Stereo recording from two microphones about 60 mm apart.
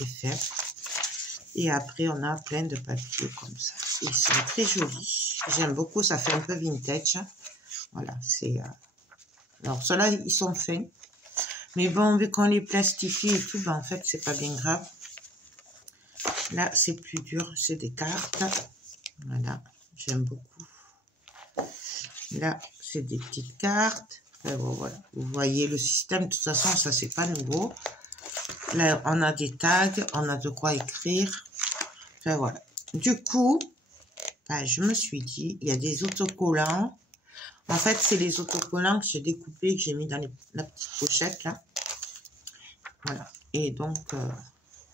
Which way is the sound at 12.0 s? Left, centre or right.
Right.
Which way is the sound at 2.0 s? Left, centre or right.
Right.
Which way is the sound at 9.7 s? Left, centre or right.
Right.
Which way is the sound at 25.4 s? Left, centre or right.
Right.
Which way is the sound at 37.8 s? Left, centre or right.
Right.